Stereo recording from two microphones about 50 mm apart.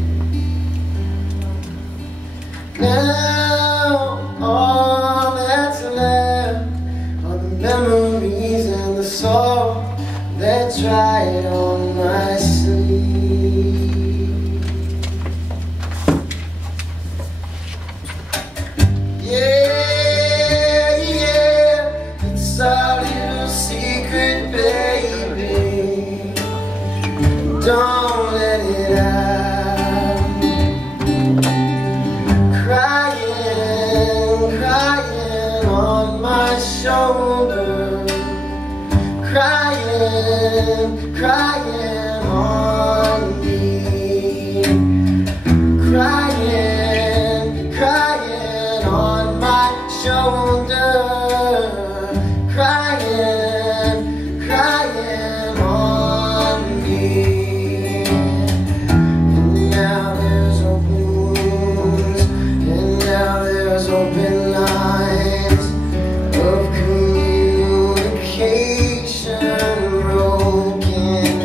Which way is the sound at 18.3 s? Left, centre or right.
Centre.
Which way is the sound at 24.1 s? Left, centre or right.
Left.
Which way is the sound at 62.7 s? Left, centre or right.
Left.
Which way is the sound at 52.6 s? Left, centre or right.
Left.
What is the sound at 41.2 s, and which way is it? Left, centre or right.
Music, left.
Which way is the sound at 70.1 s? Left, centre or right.
Left.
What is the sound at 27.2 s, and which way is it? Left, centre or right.
Music, centre.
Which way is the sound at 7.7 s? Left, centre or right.
Centre.